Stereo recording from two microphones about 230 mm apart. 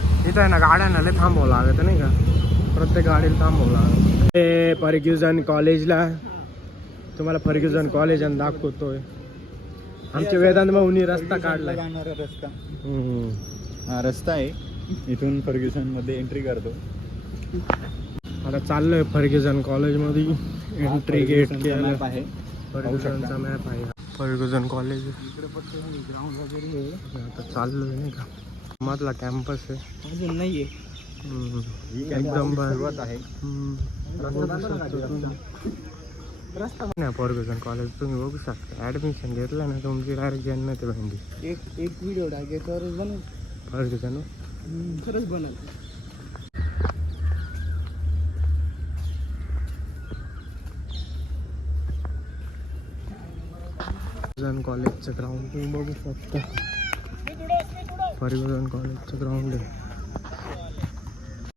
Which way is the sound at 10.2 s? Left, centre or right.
Centre.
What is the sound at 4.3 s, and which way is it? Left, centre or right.
Speech, centre.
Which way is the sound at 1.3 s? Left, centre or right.
Centre.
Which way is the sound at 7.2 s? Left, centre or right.
Centre.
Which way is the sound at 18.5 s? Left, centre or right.
Centre.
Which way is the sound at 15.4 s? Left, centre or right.
Right.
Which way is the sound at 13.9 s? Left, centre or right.
Centre.